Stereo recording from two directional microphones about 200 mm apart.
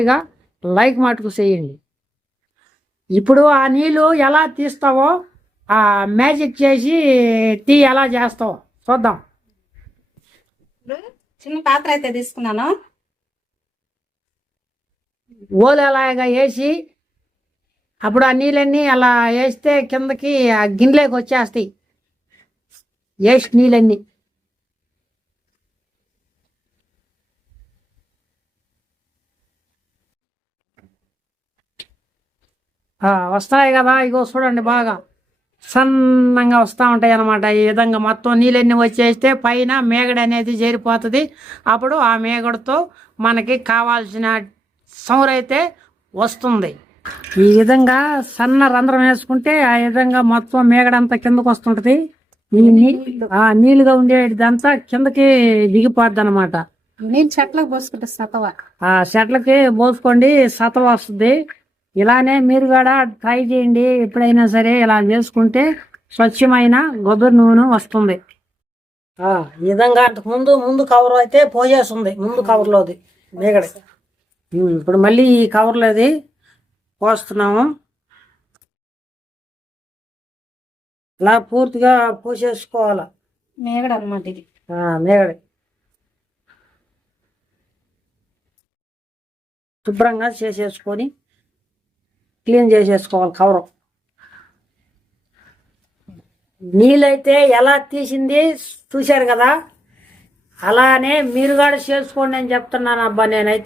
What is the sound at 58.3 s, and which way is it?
A woman's voice, 50° right (ahead or behind).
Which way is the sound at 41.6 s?
5° right (ahead or behind).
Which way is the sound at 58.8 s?
5° right (ahead or behind).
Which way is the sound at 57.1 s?
50° right (ahead or behind).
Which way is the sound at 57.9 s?
30° right (ahead or behind).